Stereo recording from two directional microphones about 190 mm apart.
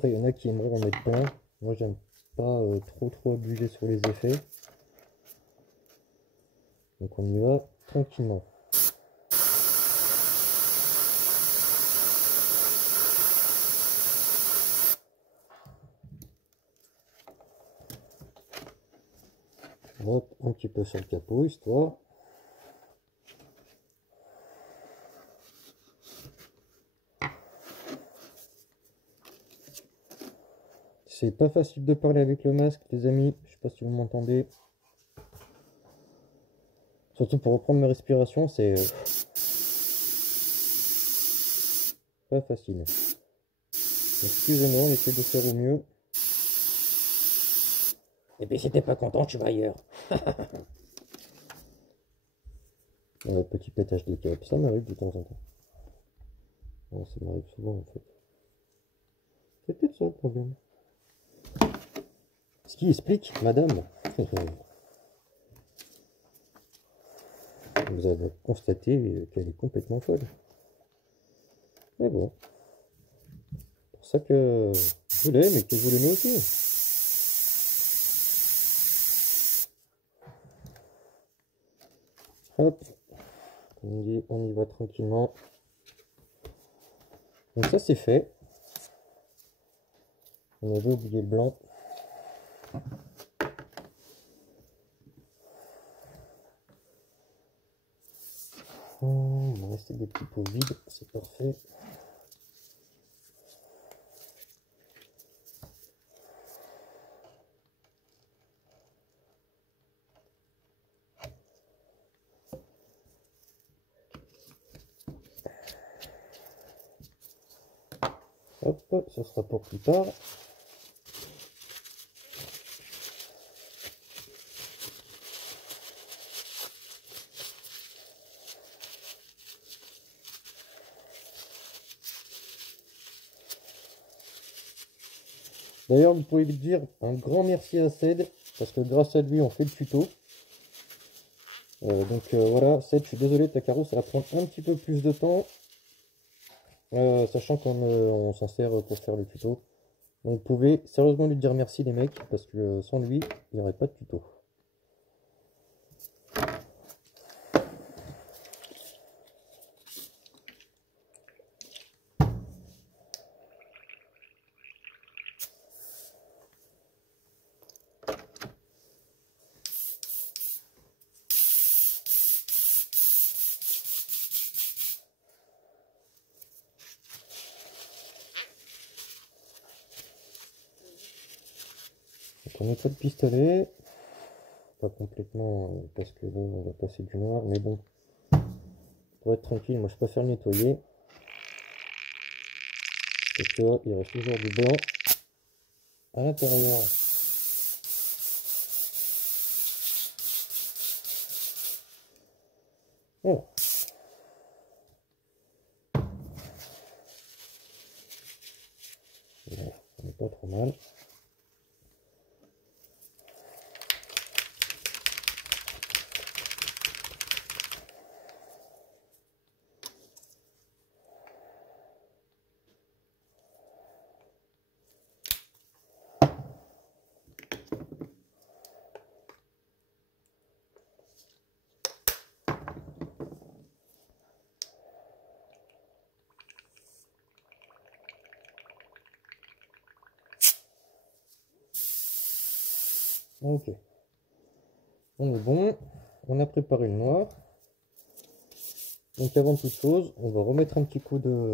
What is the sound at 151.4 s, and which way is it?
Speech, 55° left (ahead or behind).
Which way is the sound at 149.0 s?
40° left (ahead or behind).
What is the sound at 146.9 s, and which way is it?
Speech, 40° left (ahead or behind).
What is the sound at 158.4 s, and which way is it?
Squish, 40° left (ahead or behind).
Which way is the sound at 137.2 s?
40° left (ahead or behind).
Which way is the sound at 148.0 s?
55° left (ahead or behind).